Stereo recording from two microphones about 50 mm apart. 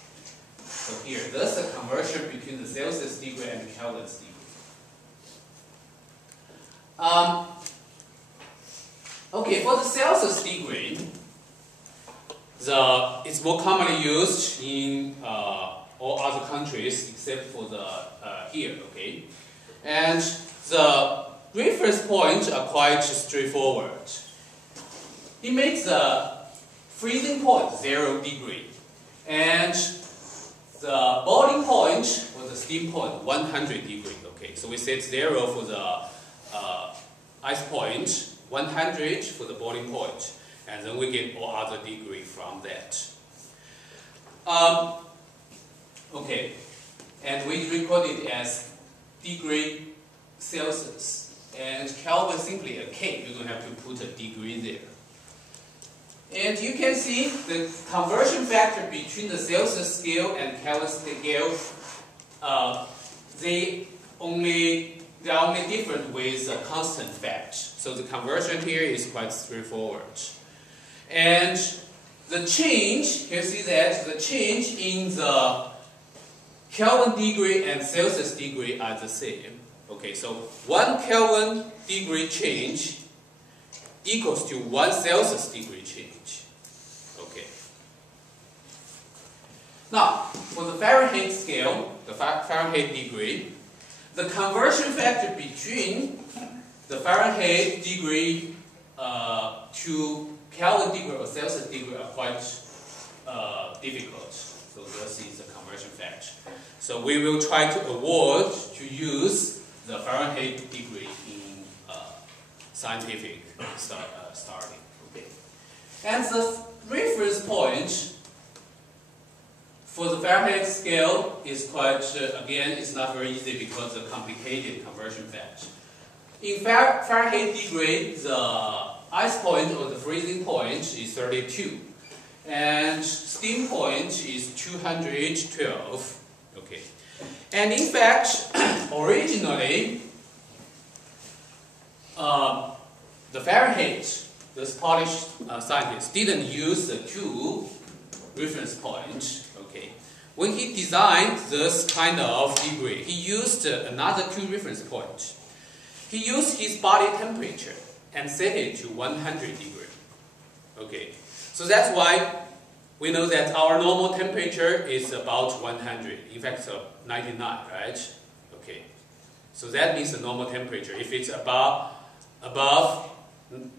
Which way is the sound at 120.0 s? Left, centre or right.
Centre.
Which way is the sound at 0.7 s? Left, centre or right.
Centre.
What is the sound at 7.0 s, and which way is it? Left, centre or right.
A man's voice, centre.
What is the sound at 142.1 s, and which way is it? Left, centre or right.
A man's voice, centre.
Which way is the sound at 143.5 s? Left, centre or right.
Centre.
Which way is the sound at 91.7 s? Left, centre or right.
Centre.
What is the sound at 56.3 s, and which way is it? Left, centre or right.
Speech, centre.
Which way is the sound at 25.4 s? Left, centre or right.
Centre.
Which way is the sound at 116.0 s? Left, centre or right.
Centre.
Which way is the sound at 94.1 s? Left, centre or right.
Centre.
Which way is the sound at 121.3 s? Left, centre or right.
Centre.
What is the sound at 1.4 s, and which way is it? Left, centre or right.
A man's voice, centre.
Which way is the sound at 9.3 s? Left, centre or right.
Centre.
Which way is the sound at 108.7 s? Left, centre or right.
Centre.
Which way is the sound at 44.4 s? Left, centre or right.
Centre.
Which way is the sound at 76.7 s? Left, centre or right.
Centre.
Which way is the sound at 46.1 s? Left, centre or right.
Centre.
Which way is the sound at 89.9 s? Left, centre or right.
Centre.